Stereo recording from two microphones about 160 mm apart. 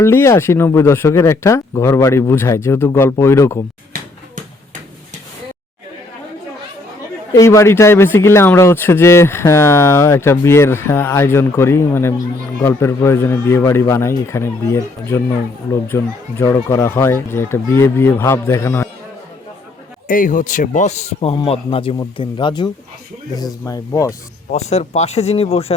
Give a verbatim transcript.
আশি নব্বই দশকের একটা ঘর বাড়ি বুঝায়, যেহেতু গল্প ওই রকম। এই বাড়িটায় বেসিক্যালি আমরা হচ্ছে যে একটা বিয়ের আয়োজন করি, মানে গল্পের প্রয়োজনে বিয়ে বাড়ি বানাই। এখানে বিয়ের জন্য লোকজন জড়ো করা হয়, যে একটা বিয়ে বিয়ে ভাব দেখানো হয়। এই হচ্ছে বস Mohammad Nazimuddin Raju, this is my বস। বসের পাশে যিনি বসে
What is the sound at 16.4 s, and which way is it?
Speech, 20° left (ahead or behind).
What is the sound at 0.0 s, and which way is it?
Speech, 15° left (ahead or behind).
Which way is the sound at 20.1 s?
55° left (ahead or behind).